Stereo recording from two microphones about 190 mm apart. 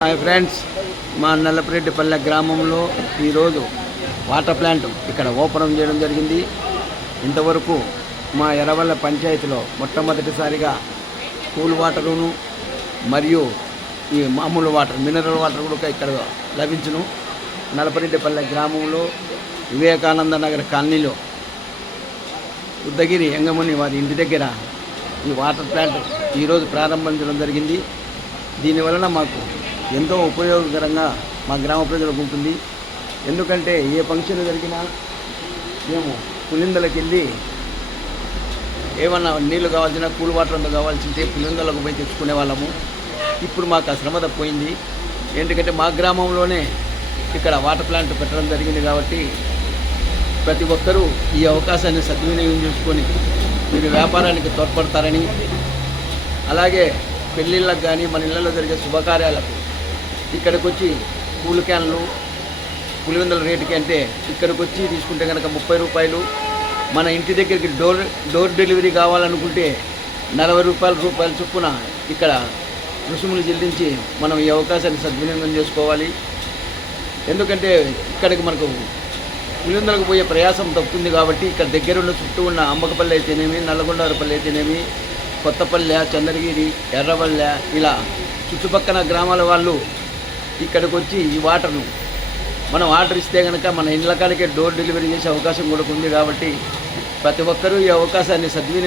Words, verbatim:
Hi friends, మా నల్లపరెడ్డిపల్లె గ్రామంలో ఈరోజు వాటర్ ప్లాంట్ ఇక్కడ ఓపెన్ చేయడం జరిగింది. ఇంతవరకు మా ఎర్రవల్ల పంచాయతీలో మొట్టమొదటిసారిగా కూల్ వాటరును మరియు ఈ మామూలు వాటర్ మినరల్ వాటర్ కూడా ఇక్కడ లభించును. నల్లపరెడ్డిపల్లె గ్రామంలో వివేకానంద నగర్ కాలనీలో ఉద్దగిరి ఎంగముని వారి ఇంటి దగ్గర ఈ వాటర్ ప్లాంట్ ఈరోజు ప్రారంభించడం జరిగింది. దీనివలన మాకు ఎంతో ఉపయోగకరంగా మా గ్రామ ప్రజలకు ఉంటుంది. ఎందుకంటే ఏ ఫంక్షన్ జరిగినా మేము పులిందలకు వెళ్ళి ఏమన్నా నీళ్ళు కావాల్సిన కూల్ వాటర్ కావాల్సింటే పులిందలకు పోయి తెచ్చుకునే వాళ్ళము. ఇప్పుడు మాకు ఆ శ్రమ తప్పిపోయింది. ఎందుకంటే మా గ్రామంలోనే ఇక్కడ వాటర్ ప్లాంట్ పెట్టడం జరిగింది. కాబట్టి ప్రతి ఒక్కరూ ఈ అవకాశాన్ని సద్వినియోగం చేసుకొని మీరు వ్యాపారానికి తోడ్పడతారని, అలాగే పెళ్ళిళ్ళకు కానీ మన ఇళ్లలో జరిగే శుభకార్యాలకు ఇక్కడికి వచ్చి కూల్ క్యాన్లు పులివెందుల రేటుకి అంటే ఇక్కడికి వచ్చి తీసుకుంటే కనుక ముప్పై రూపాయలు, మన ఇంటి దగ్గరికి డోర్ డోర్ డెలివరీ కావాలనుకుంటే నలభై రూపాయల రూపాయల చొప్పున ఇక్కడ రుసుములు చెల్లించి మనం ఈ అవకాశాన్ని సద్వినియోగం చేసుకోవాలి. ఎందుకంటే ఇక్కడికి మనకు పులివెందులకు పోయే ప్రయాసం తప్పుతుంది. కాబట్టి ఇక్కడ దగ్గరున్న చుట్టూ ఉన్న అమ్మకపల్లి అయితేనేమి, నల్లగొండవరపల్లి అయితేనేమి, కొత్తపల్లె, చంద్రగిరి, ఎర్రవల్లె ఇలా చుట్టుపక్కల గ్రామాల వాళ్ళు ఇక్కడికి వచ్చి ఈ వాటర్ను మనం ఆర్డర్ ఇస్తే కనుక మన ఇళ్ళకాడికే డోర్ డెలివరీ చేసే అవకాశం కూడా ఉంది. కాబట్టి ప్రతి ఒక్కరూ ఈ అవకాశాన్ని సద్వినియోగం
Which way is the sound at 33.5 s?
15° right (ahead or behind).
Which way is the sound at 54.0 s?
Centre (ahead or behind).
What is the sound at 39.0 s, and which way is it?
Speech, centre (ahead or behind).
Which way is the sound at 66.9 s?
Centre (ahead or behind).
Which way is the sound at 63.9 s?
5° right (ahead or behind).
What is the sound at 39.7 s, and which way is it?
A man's voice, centre (ahead or behind).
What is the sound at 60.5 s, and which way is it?
Speech, 5° right (ahead or behind).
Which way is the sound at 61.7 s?
5° right (ahead or behind).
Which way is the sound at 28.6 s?
10° right (ahead or behind).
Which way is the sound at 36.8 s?
15° right (ahead or behind).